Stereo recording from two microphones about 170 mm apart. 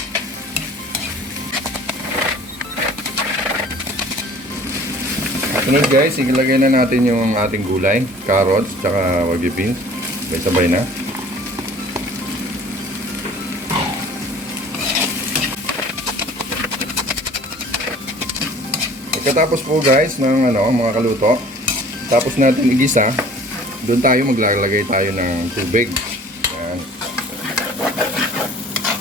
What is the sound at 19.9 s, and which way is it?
Speech, 50° right (ahead or behind).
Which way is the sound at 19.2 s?
45° right (ahead or behind).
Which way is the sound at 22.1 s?
45° right (ahead or behind).